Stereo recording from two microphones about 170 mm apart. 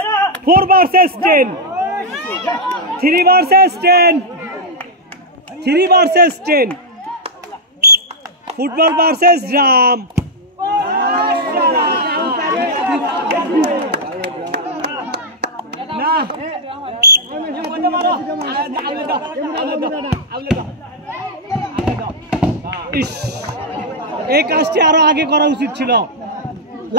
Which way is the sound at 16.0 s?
70° right (ahead or behind).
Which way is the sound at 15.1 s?
75° right (ahead or behind).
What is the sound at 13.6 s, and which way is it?
Chop, 80° right.